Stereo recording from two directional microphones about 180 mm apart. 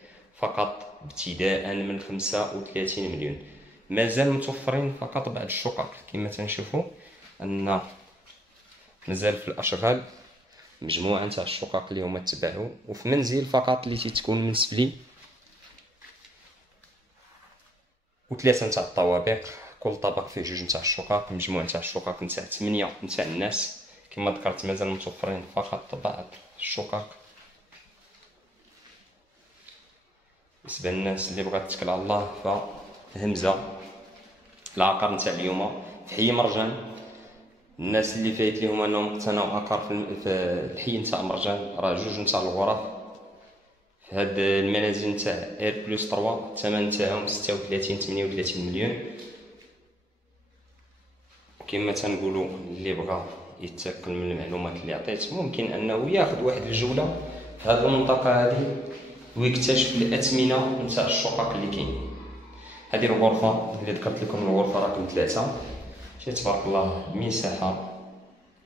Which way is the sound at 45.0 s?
10° right (ahead or behind).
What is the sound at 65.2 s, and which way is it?
Speech, 15° right (ahead or behind).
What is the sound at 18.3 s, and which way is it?
Speech, 15° right (ahead or behind).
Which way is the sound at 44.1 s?
5° right (ahead or behind).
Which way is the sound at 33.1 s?
5° left (ahead or behind).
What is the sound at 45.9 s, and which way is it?
Speech, 10° right (ahead or behind).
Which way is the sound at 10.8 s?
25° right (ahead or behind).